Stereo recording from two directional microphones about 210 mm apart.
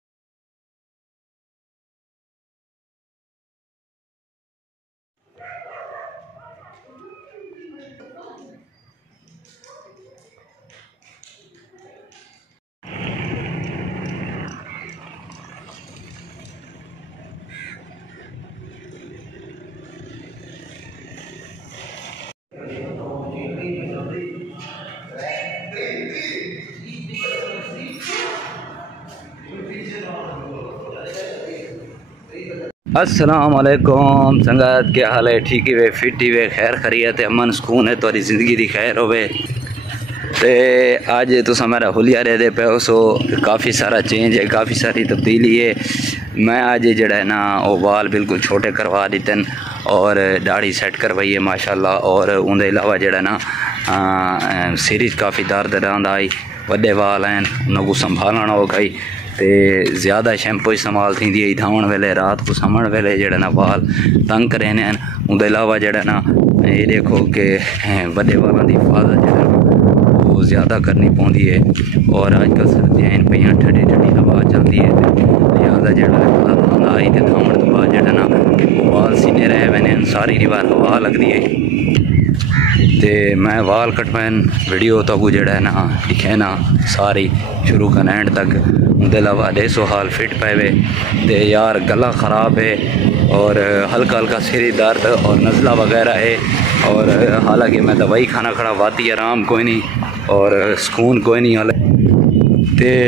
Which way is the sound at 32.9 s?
Centre (ahead or behind).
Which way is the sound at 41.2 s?
Centre (ahead or behind).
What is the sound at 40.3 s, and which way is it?
Speech, centre (ahead or behind).